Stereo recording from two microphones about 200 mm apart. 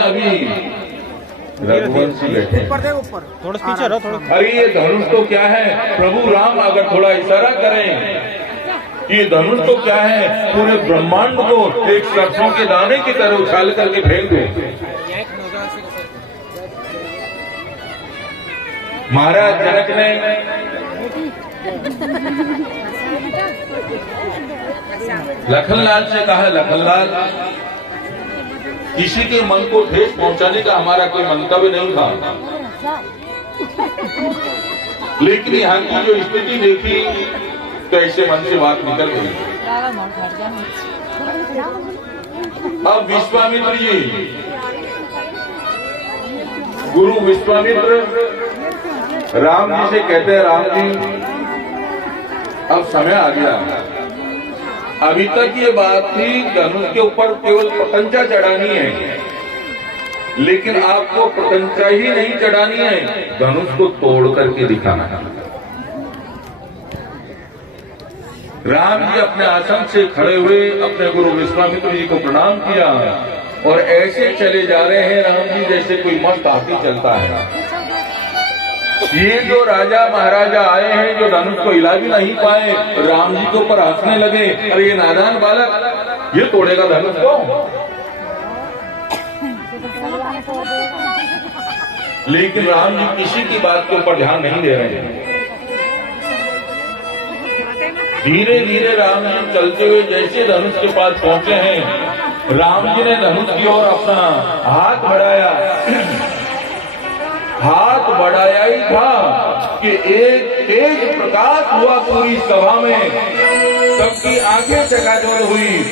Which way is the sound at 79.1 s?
10° right (ahead or behind).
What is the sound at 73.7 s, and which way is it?
Speech, 55° right (ahead or behind).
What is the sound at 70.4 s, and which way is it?
A man's voice, 60° right (ahead or behind).